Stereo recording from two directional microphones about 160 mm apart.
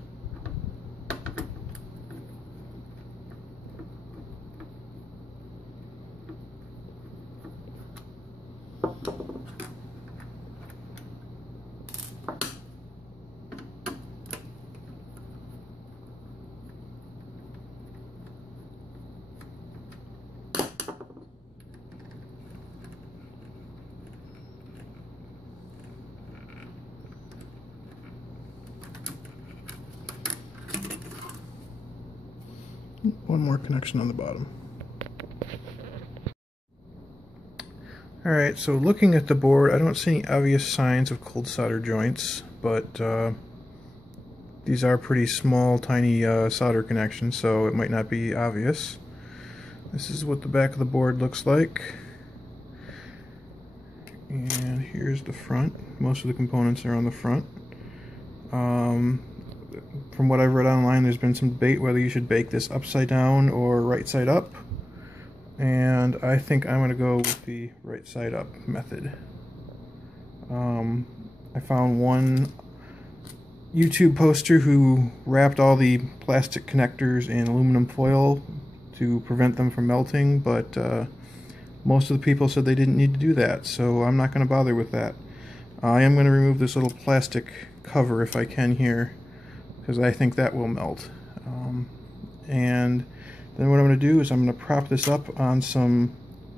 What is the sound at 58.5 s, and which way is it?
Speech, 5° right (ahead or behind).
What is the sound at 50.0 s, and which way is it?
Speech, 5° left (ahead or behind).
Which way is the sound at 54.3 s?
Centre (ahead or behind).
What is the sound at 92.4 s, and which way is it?
Speech, 5° right (ahead or behind).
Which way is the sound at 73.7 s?
10° right (ahead or behind).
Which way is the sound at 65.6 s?
15° right (ahead or behind).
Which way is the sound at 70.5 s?
5° right (ahead or behind).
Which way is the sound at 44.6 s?
Centre (ahead or behind).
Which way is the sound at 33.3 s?
35° left (ahead or behind).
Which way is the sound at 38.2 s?
5° right (ahead or behind).